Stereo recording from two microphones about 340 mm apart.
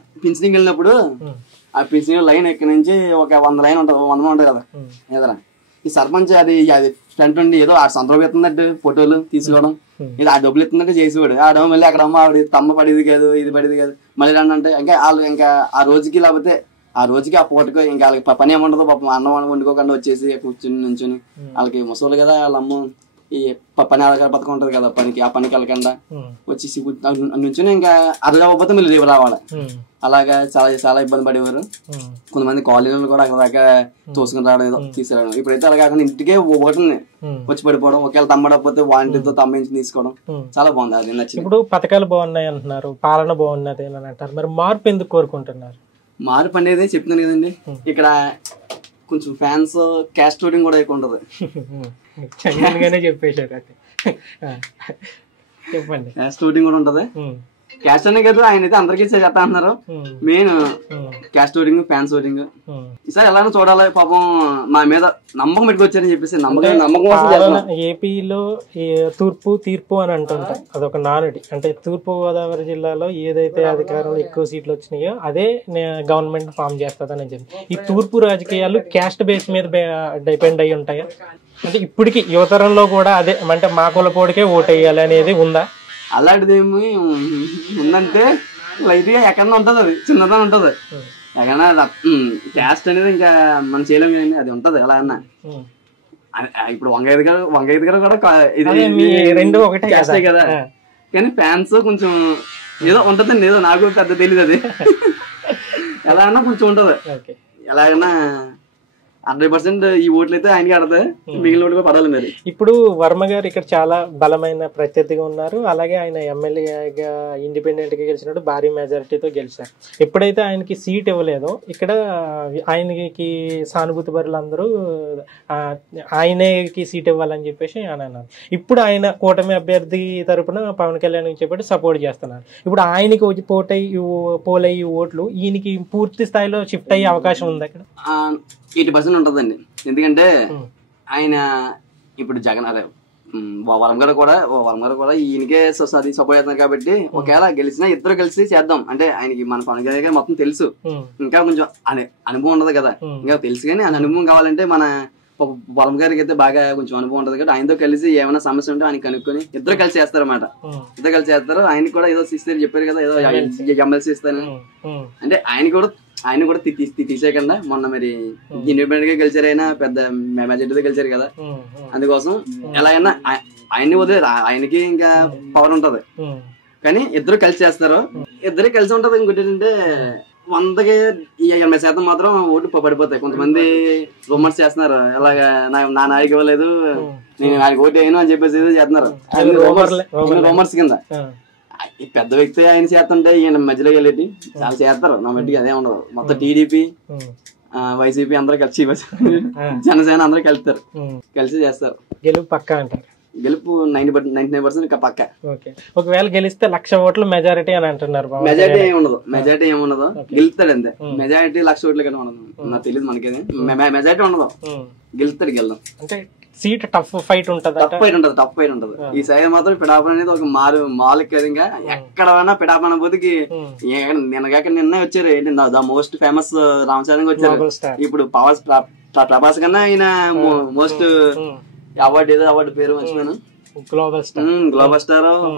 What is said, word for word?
పింఛనింగ్ వెళ్ళినప్పుడు ఆ పింఛనింగ్ లైన్ ఎక్కడి నుంచి ఒక వంద లైన్ ఉంటుంది, వంద మంది ఉంటుంది కదా ఎదరా. ఈ సర్పంచ్ అది అది ఫ్రంట్ నుండి ఏదో ఆ సంతలో ఎత్తుందంటే ఫోటోలు తీసుకోవడం, ఇది ఆ డబ్బులు ఎత్తుందంటే చేసేవాడు. ఆడ మళ్ళీ అక్కడ అమ్మ ఆవిడ తమ్మ పడేది కాదు, ఇది పడేది కాదు, మళ్ళీ రండి అంటే ఇంకా వాళ్ళు ఇంకా ఆ రోజుకి లేకపోతే ఆ రోజుకి ఆ పూటకు ఇంకా వాళ్ళకి పని ఏముండదు పాపం, అన్నం వండుకోకుండా వచ్చేసి కూర్చుని నుంచుని వాళ్ళకి ముసలు కదా వాళ్ళ అమ్మ ఈ పని ఆధార పథకం ఉంటది కదా పనికి, ఆ పనికి వెళ్ళకుండా వచ్చేసి నుంచుని ఇంకా అది అవ్వకపోతే మళ్ళీ రేపు రావాలి. అలాగా చాలా చాలా ఇబ్బంది పడేవారు. కొంతమంది కాలనీలు కూడా అక్కడ దాకా తోసుకుని రావడం ఏదో తీసుకురావడం. ఇప్పుడైతే అలా కాకుండా ఇంటికే ఒకటి వచ్చి పడిపోవడం, ఒకవేళ తమ్మడకపోతే వాంటితో తమ్మించి తీసుకోవడం చాలా బాగుంది. అది నచ్చింది. ఇప్పుడు పథకాలు బాగున్నాయి అంటున్నారు, పాలన బాగున్నది అని అంటారు, మరి మార్పు ఎందుకు కోరుకుంటున్నారు? మార్పు అనేది చెప్తున్నాను కదండి, ఇక్కడ కొంచెం ఫ్యాన్స్ క్యాస్ట్ ఓటింగ్ కూడా ఎక్కువ ఉంటది. చెప్పేశారు చెప్పండి. క్యాస్ట్ ఓటింగ్ కూడా ఉంటది. క్యాస్ట్ అనే కదా ఆయన అయితే అందరికీ చేస్తా అన్నారు. Main caste voting, fans voting ఈసారి ఎలా చూడాలి. పాపం మా మీద నమ్మకం పెట్టుకొచ్చారని చెప్పేసి నమ్మకం నమ్మకం ఏపీలో తూర్పు తీర్పు అని అంటుంటా, అదొక నానుడి. అంటే తూర్పు గోదావరి జిల్లాలో ఏదైతే అధికారంలో ఎక్కువ సీట్లు వచ్చినాయో అదే గవర్నమెంట్ ఫామ్ చేస్తుందని చెప్పి, ఈ తూర్పు రాజకీయాలు క్యాస్ట్ బేస్ మీద డిపెండ్ అయి ఉంటాయా? అంటే ఇప్పటికి యువతరంలో కూడా అదే అంటే మా కులపోడికే ఓటేయాలి అనేది ఉందా? అలాంటిది ఏమి ఉందంటే లైట్ గా ఎక్కడన్నా ఉంటది, అది చిన్నదని ఉంటది. ఎక్కడన్నా క్యాస్ట్ అనేది ఇంకా మనం చేయలేము కానీ అది ఉంటది ఎలా అన్నా. ఇప్పుడు వంగయ్య గారు వంగయ్య గారు కూడా ఇది క్యాస్టే కదా, కానీ ఫ్యాన్స్ కొంచెం ఏదో ఉంటదండి, ఏదో నాకు పెద్ద తెలియదు అది ఎలా అన్నా కొంచెం ఉంటది. ఎలాగైనా హండ్రెడ్ పర్సెంట్ ఈ ఓట్లు అయితే ఆయనకి ఆడతాయి, మిగిలిన ఓట్లు పడాలి. మరి ఇప్పుడు వర్మ గారు ఇక్కడ చాలా బలమైన ప్రత్యర్థిగా ఉన్నారు, అలాగే ఆయన ఎమ్మెల్యేగా ఇండిపెండెంట్ గా గెలిచినట్టు భారీ మెజారిటీతో గెలిచారు. ఎప్పుడైతే ఆయనకి సీట్ ఇవ్వలేదో ఇక్కడ ఆయనకి సానుభూతి పరులందరూ ఆయనకి సీట్ ఇవ్వాలని చెప్పేసి ఆయన అన్నారు. ఇప్పుడు ఆయన కూటమి అభ్యర్థి తరపున పవన్ కళ్యాణ్ చెప్పి సపోర్ట్ చేస్తున్నారు. ఇప్పుడు ఆయనకి పోటై పోలయ్యి ఓట్లు ఈయనకి పూర్తి స్థాయిలో షిఫ్ట్ అయ్యే అవకాశం ఉంది అక్కడ. ఎయిటీ పర్సెంట్ ఉంటదండి. ఎందుకంటే ఆయన ఇప్పుడు జగన్ అదే వరం గారు కూడా వరం గారు కూడా ఈయనకే అది సపోర్ట్ చేస్తున్నారు కాబట్టి ఒకవేళ గెలిచినా ఇద్దరు కలిసి చేద్దాం అంటే ఆయనకి మన పవన్ కళ్యాణ్ మొత్తం తెలుసు, ఇంకా కొంచెం అనే అనుభవం ఉండదు కదా, ఇంకా తెలుసు. కానీ ఆయన అనుభవం కావాలంటే మన వరం గారికి అయితే బాగా కొంచెం అనుభవం ఉంటది కాబట్టి ఆయనతో కలిసి ఏమైనా సమస్య ఉంటే ఆయన కనుక్కొని ఇద్దరు కలిసి చేస్తారు అన్నమాట. ఇద్దరు కలిసి చేస్తారు. ఆయనకి కూడా ఏదో ఇస్తారు చెప్పారు కదా, ఏదో ఎమ్మెల్సీ ఇస్తాను అంటే ఆయన కూడా ఆయన కూడా తీసేయకుండా మొన్న మరి ఇండిపెండెంట్ గా గెలిచారు, అయినా పెద్ద మెజారిటీతో గెలిచారు కదా, అందుకోసం ఎలా అయినా ఆయన్ని వదిలేదు. ఆయనకి ఇంకా పవర్ ఉంటది కానీ ఇద్దరు కలిసి చేస్తారు, ఇద్దరు కలిసి ఉంటది. ఇంకోటి ఏంటంటే వందకి ఎనభై శాతం మాత్రం ఓటు పడిపోతాయి. కొంతమంది రూమర్స్ చేస్తున్నారు అలాగా నా నాయకు ఇవ్వలేదు నేను ఆయనకి ఓటు వేయను అని చెప్పేసి చేస్తున్నారు. రూమర్స్ కింద పెద్ద వ్యక్తి ఆయన చేస్తుంటే ఈయన మధ్యలో వెళ్ళి చాలా చేస్తారు. నా మట్టికి అదే ఉండదు. మొత్తం టీడీపీ వైసీపీ అందరూ కలిసి జనసేన అందరూ కలుస్తారు, కలిసి చేస్తారు. గెలుపు పక్కా అంటారు. గెలుపు నైన్టీ నైన్టీ నైన్ పర్సెంట్ పక్క. ఒకవేళ గెలిస్తే లక్ష ఓట్లు మెజారిటీ అని అంటున్నారు. మెజారిటీ ఏమి ఉండదు, మెజారిటీ ఏమి ఉండదు, గెలుస్తాడు అంతే. మెజారిటీ లక్ష ఓట్ల కన్నా ఉండదు, నాకు తెలియదు మనకి. మెజారిటీ ఉండదు, గెలుస్తాడు. గెలదాం అంటే సీట్ టఫ్ ఫైట్ ఉంటది, టఫ్ ఫైట్ ఉంటది, టఫ్ ఫైట్ ఉంటది. ఈ సైడ్ మాత్రం పిఠాపురం అనేది ఒక మారు మాలిక్ ఇంకా ఎక్కడ పోయినా పిఠాపురం పోతికి నిన్నగాక నిన్న వచ్చారు ఏంటి ద మోస్ట్ ఫేమస్ రామచంద్రంగా వచ్చారు. ఇప్పుడు పవర్ ప్రభాస్ కన్నా ఈయన మోస్ట్ అవార్డు ఏదో అవార్డు పేరు మర్చిపోయాను, గ్లోబల్ స్టార్. Global star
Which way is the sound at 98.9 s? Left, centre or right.
Centre.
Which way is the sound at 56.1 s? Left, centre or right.
Left.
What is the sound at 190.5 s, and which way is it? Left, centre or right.
Speech, left.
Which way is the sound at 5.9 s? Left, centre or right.
Left.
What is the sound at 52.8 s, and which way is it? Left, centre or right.
Speech, right.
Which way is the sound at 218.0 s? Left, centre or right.
Left.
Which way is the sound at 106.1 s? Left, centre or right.
Left.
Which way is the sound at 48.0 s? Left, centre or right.
Left.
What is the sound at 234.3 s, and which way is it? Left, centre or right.
Speech, left.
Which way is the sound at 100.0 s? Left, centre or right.
Left.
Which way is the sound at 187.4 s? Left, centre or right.
Left.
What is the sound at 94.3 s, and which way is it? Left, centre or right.
A man's voice, left.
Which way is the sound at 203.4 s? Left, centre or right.
Left.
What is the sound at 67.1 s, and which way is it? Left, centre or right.
Speech, centre.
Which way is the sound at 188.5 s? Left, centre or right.
Left.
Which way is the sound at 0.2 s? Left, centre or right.
Left.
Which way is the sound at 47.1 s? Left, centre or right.
Left.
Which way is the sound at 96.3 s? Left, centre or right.
Left.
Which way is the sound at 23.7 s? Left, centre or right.
Left.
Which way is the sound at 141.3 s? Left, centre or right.
Left.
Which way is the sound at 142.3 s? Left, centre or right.
Left.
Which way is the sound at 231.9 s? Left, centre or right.
Left.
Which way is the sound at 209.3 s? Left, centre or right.
Left.